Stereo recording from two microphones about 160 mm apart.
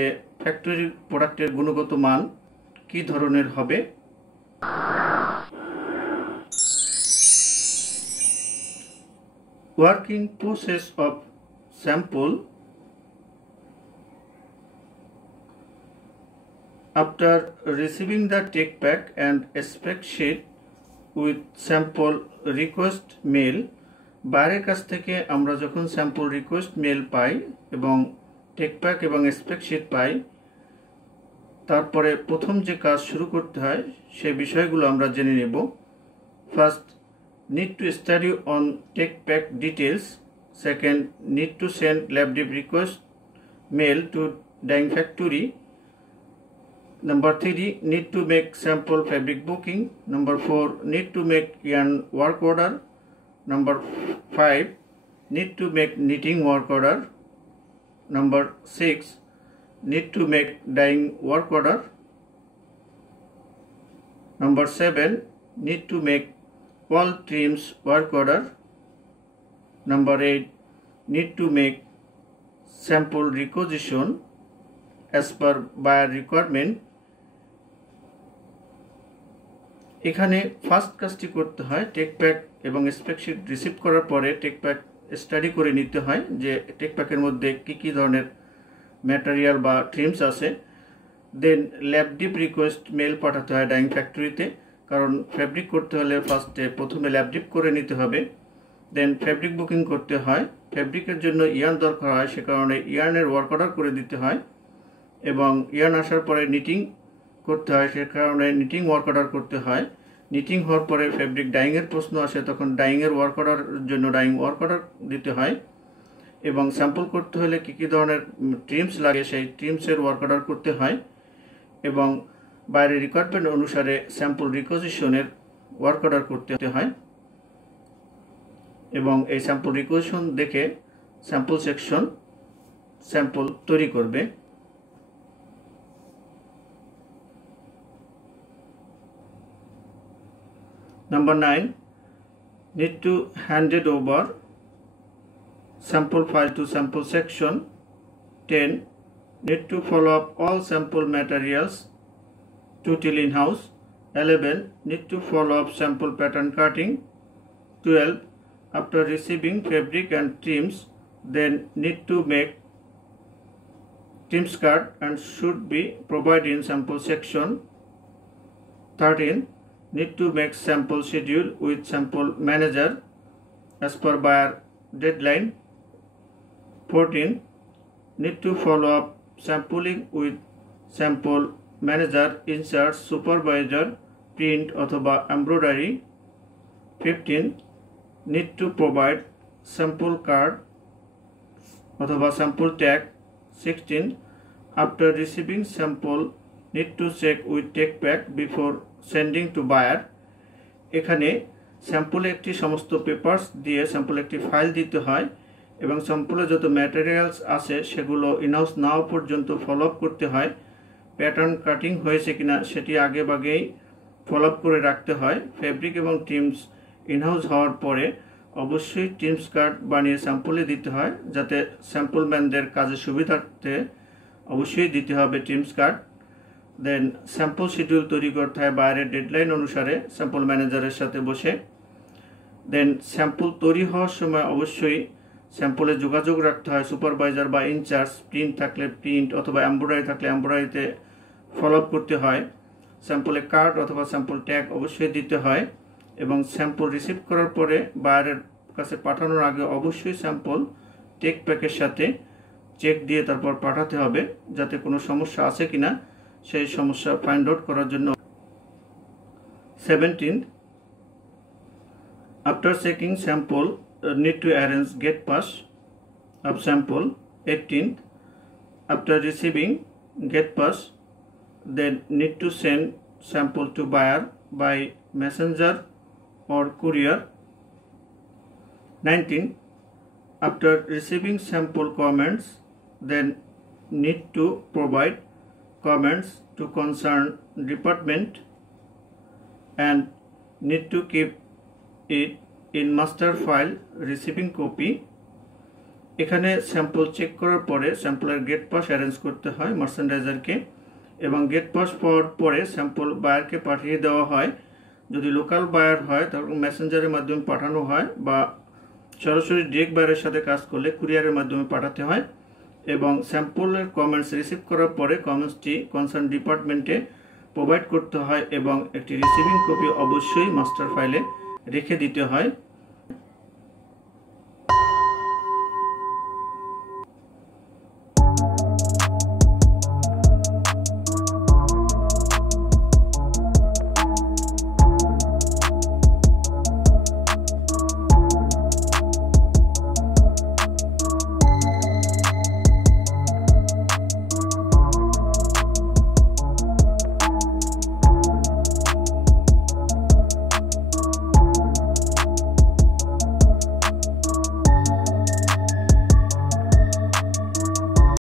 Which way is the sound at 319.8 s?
50° right (ahead or behind).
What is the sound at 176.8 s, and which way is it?
Speech, 50° right (ahead or behind).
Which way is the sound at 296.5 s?
45° right (ahead or behind).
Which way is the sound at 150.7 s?
50° right (ahead or behind).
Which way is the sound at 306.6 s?
45° right (ahead or behind).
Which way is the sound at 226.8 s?
45° right (ahead or behind).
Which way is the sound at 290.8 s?
Centre (ahead or behind).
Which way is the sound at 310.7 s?
50° right (ahead or behind).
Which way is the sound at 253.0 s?
45° right (ahead or behind).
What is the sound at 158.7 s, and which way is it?
Speech, 50° right (ahead or behind).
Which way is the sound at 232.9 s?
50° right (ahead or behind).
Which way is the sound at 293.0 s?
50° right (ahead or behind).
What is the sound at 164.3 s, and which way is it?
Speech, 50° right (ahead or behind).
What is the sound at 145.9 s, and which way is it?
Speech, 50° right (ahead or behind).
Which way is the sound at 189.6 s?
45° right (ahead or behind).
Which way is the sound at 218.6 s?
50° right (ahead or behind).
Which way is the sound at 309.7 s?
50° right (ahead or behind).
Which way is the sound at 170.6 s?
45° right (ahead or behind).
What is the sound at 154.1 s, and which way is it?
Speech, 50° right (ahead or behind).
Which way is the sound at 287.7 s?
50° right (ahead or behind).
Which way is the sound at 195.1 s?
45° right (ahead or behind).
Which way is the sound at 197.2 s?
50° right (ahead or behind).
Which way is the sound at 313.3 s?
45° right (ahead or behind).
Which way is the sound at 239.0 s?
50° right (ahead or behind).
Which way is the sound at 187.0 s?
50° right (ahead or behind).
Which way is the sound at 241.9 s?
50° right (ahead or behind).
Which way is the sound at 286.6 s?
50° right (ahead or behind).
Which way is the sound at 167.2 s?
50° right (ahead or behind).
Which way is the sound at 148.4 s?
50° right (ahead or behind).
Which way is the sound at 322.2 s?
45° right (ahead or behind).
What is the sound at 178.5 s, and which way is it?
Speech, 50° right (ahead or behind).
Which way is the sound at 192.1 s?
45° right (ahead or behind).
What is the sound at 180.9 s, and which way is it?
Speech, 50° right (ahead or behind).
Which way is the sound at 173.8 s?
50° right (ahead or behind).